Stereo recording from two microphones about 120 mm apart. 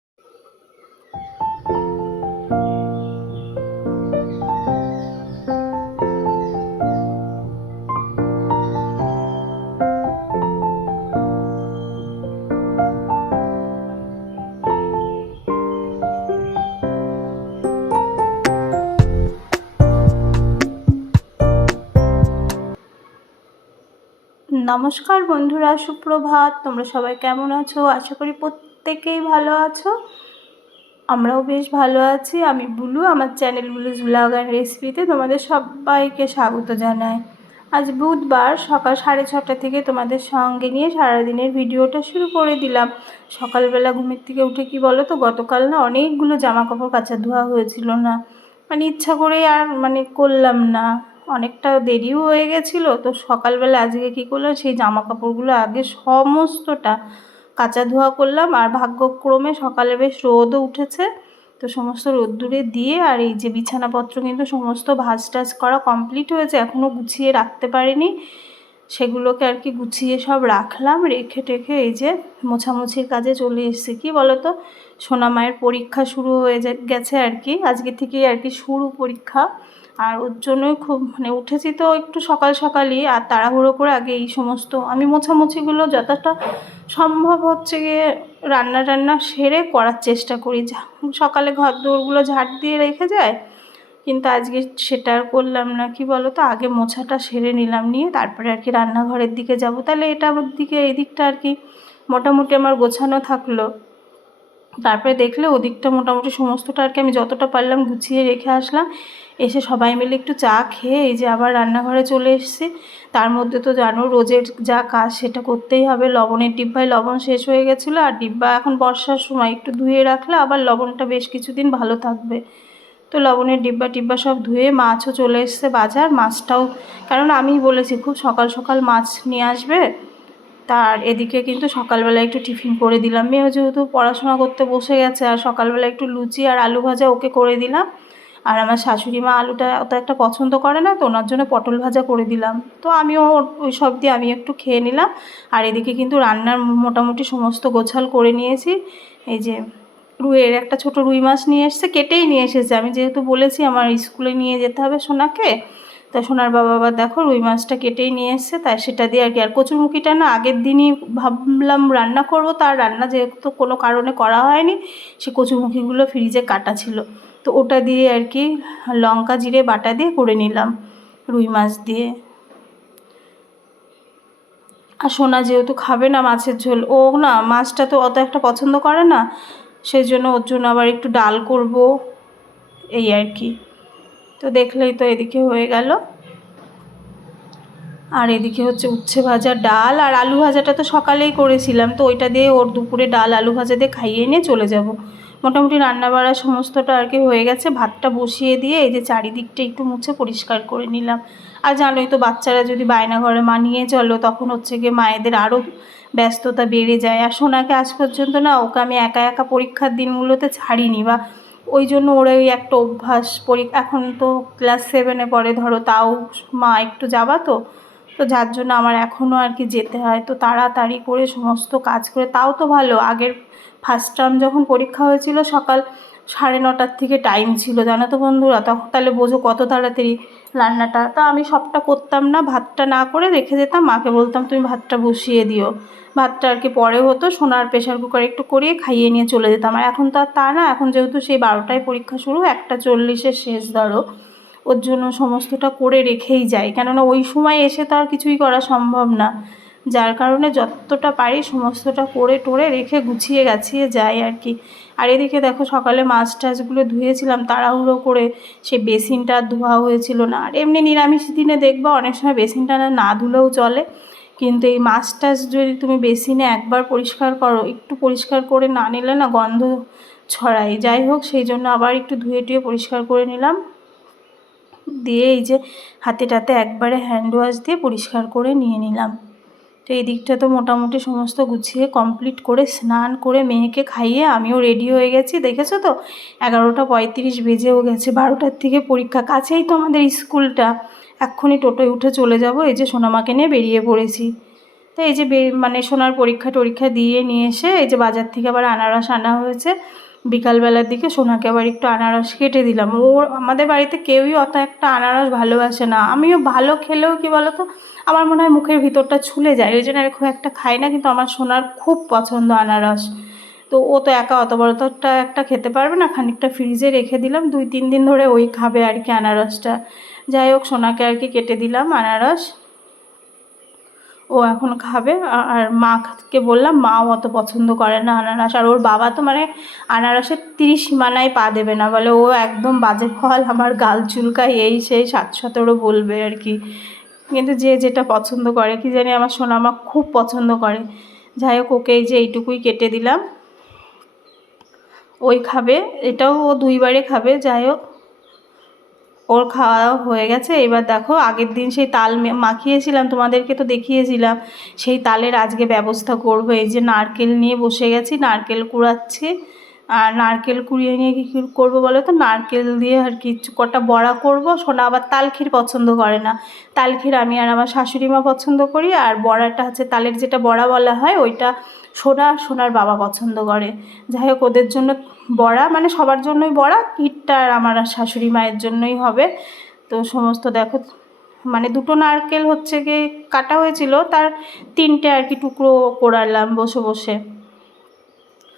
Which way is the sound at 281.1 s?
Centre (ahead or behind).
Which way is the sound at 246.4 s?
10° right (ahead or behind).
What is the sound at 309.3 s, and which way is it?
A woman's voice, 50° left (ahead or behind).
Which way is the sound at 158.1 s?
5° right (ahead or behind).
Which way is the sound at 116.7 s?
5° right (ahead or behind).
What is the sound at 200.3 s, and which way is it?
A woman's voice, 10° right (ahead or behind).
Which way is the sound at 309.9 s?
5° right (ahead or behind).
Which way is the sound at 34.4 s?
40° left (ahead or behind).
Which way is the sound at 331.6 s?
15° right (ahead or behind).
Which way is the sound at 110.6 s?
55° left (ahead or behind).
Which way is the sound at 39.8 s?
10° right (ahead or behind).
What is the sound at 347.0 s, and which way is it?
A woman's voice, centre (ahead or behind).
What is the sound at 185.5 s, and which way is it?
A woman's voice, 5° right (ahead or behind).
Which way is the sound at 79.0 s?
40° left (ahead or behind).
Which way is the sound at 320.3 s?
5° right (ahead or behind).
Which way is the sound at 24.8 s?
15° right (ahead or behind).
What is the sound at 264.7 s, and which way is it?
A woman's voice, 5° right (ahead or behind).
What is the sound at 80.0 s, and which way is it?
A woman's voice, 10° right (ahead or behind).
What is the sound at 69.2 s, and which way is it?
A woman's voice, 5° right (ahead or behind).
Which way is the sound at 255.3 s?
5° right (ahead or behind).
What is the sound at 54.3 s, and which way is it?
Speech, 10° right (ahead or behind).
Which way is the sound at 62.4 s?
50° left (ahead or behind).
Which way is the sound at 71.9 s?
5° right (ahead or behind).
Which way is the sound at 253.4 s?
5° right (ahead or behind).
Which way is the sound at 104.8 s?
15° right (ahead or behind).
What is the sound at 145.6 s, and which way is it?
A woman's voice, 50° left (ahead or behind).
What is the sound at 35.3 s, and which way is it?
A woman's voice, 15° right (ahead or behind).